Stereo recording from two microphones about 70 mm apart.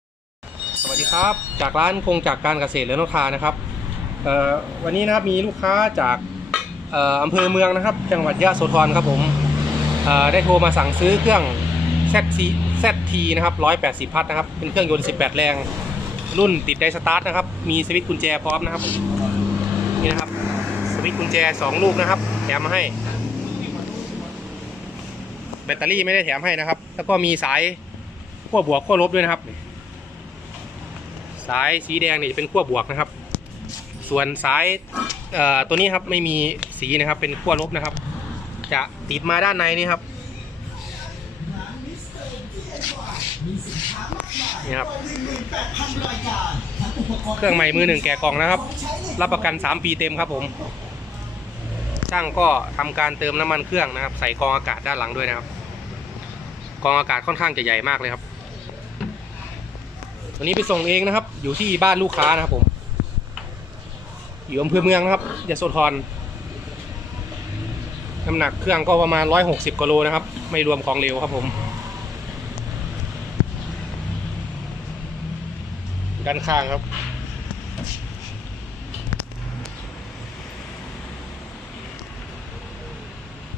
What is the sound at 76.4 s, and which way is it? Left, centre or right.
Speech, right.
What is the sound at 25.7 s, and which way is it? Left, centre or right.
Speech, centre.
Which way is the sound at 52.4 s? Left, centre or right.
Right.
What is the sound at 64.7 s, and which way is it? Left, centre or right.
Speech, right.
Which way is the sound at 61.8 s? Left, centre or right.
Right.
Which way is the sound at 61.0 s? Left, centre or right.
Right.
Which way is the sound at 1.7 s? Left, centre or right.
Centre.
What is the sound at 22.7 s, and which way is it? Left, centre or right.
Speech, centre.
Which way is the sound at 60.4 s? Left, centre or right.
Right.